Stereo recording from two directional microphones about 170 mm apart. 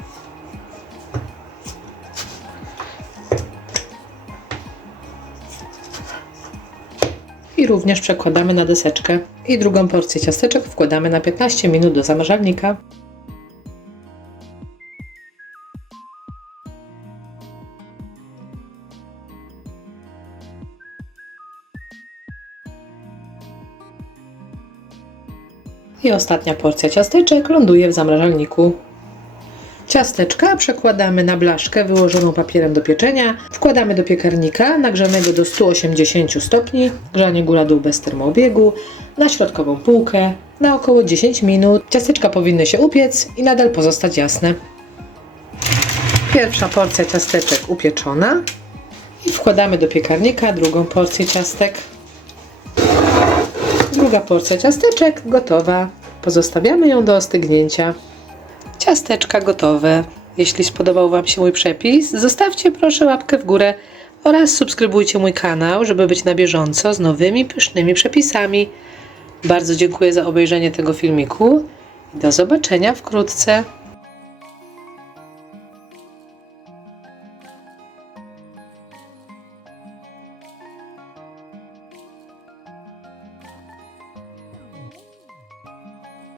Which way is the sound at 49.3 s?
40° left (ahead or behind).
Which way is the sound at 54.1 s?
35° left (ahead or behind).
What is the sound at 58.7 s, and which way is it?
A woman's voice, centre (ahead or behind).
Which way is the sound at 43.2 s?
45° left (ahead or behind).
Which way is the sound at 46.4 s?
10° left (ahead or behind).